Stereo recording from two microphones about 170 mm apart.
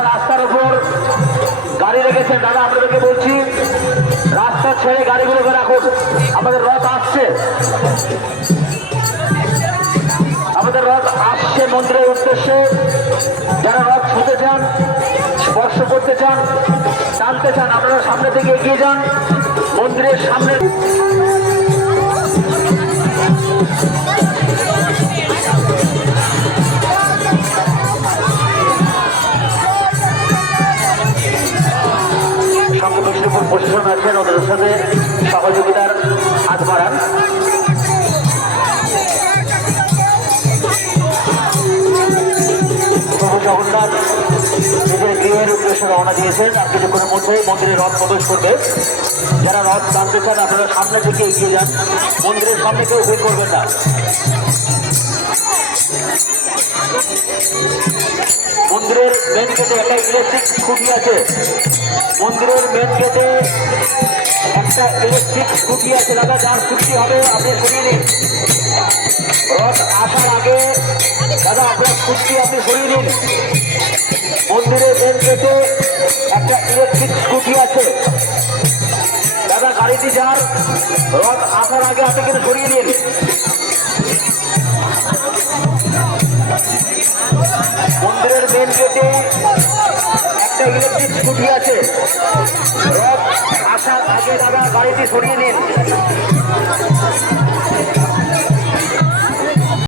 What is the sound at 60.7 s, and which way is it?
Speech, 40° right (ahead or behind).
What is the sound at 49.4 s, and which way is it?
Music, 45° right (ahead or behind).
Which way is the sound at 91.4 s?
60° right (ahead or behind).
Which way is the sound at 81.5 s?
35° right (ahead or behind).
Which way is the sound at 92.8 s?
70° right (ahead or behind).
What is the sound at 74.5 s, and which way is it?
Speech, 35° right (ahead or behind).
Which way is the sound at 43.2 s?
35° right (ahead or behind).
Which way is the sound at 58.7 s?
40° right (ahead or behind).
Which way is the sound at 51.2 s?
30° right (ahead or behind).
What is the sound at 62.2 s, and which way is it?
Speech, 40° right (ahead or behind).